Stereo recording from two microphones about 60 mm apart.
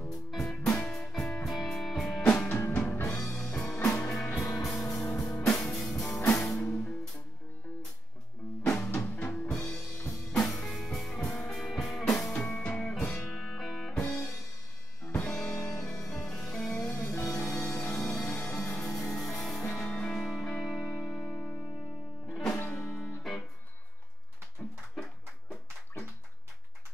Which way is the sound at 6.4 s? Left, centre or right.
Left.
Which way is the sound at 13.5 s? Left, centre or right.
Centre.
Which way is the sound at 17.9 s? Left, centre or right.
Centre.